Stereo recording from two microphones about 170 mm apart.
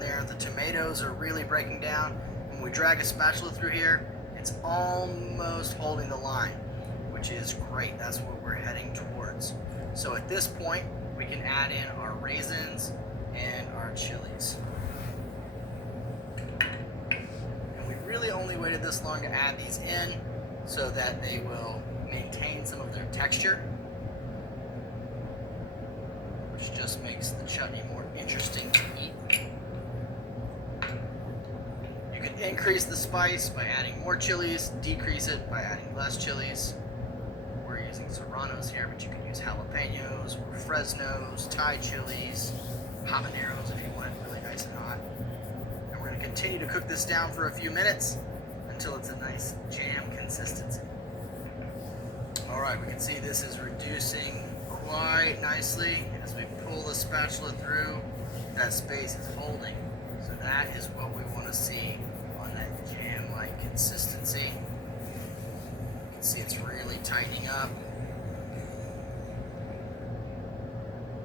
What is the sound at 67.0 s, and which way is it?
Speech, 25° left (ahead or behind).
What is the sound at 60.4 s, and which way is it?
Speech, 25° left (ahead or behind).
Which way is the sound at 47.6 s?
20° left (ahead or behind).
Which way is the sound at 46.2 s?
20° left (ahead or behind).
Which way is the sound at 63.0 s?
25° left (ahead or behind).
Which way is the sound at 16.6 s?
25° left (ahead or behind).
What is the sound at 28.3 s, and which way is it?
Cutlery, 25° left (ahead or behind).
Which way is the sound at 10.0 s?
25° left (ahead or behind).